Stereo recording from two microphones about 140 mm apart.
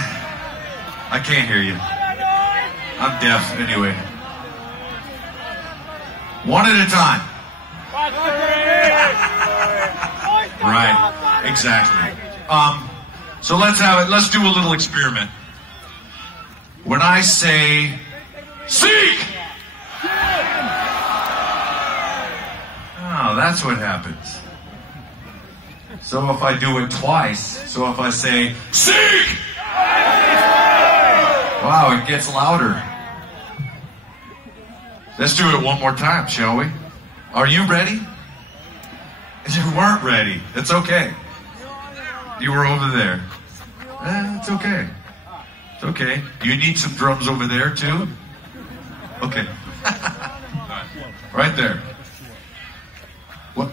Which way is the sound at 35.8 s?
5° left (ahead or behind).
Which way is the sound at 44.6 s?
10° left (ahead or behind).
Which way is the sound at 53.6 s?
10° left (ahead or behind).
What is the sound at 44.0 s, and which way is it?
A man's voice, 15° right (ahead or behind).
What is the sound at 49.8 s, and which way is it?
Snicker, 10° left (ahead or behind).